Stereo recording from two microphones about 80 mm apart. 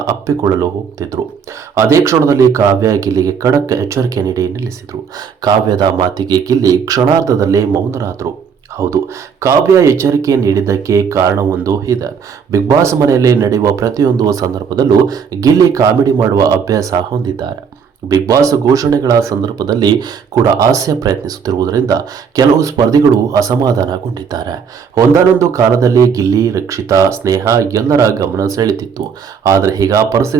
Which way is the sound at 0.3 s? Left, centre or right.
Right.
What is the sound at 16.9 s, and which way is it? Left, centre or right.
Speech, right.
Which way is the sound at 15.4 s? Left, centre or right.
Right.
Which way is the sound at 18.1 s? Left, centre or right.
Right.